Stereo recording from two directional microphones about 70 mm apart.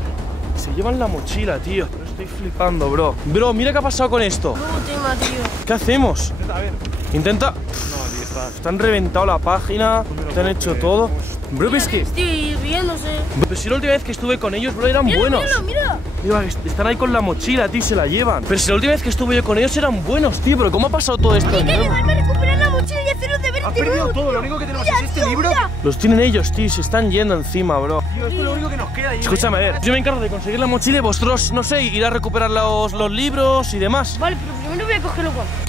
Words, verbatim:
Se llevan la mochila, tío. Lo estoy flipando, bro. Bro, mira qué ha pasado con esto. No, tema, tío. ¿Qué hacemos? Intenta, a ver. Intenta. No, tío, está. Te han reventado la página. Te han hecho todo. Bro, es que... Estoy viéndose. Pero si la última vez que estuve con ellos, bro, eran mira, buenos. Mira, mira. Mira, están ahí con la mochila, tío, y se la llevan. Pero si la última vez que estuve yo con ellos eran buenos, tío. Pero ¿cómo ha pasado todo esto? Hay que ayudarme a recuperar la mochila y hacer los deberes. Ha perdido todo, lo único que tenemos mira, es este tío, libro. Mira. Los tienen ellos, tío, se están yendo encima, bro. Tío, esto es lo único que nos queda. Escúchame, a ver, yo me encargo de conseguir la mochila y vosotros, no sé, ir a recuperar los, los libros y demás. Vale, pero primero voy a coger los guantes.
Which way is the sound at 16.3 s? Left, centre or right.
Centre.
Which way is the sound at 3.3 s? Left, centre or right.
Centre.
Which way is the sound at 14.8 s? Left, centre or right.
Left.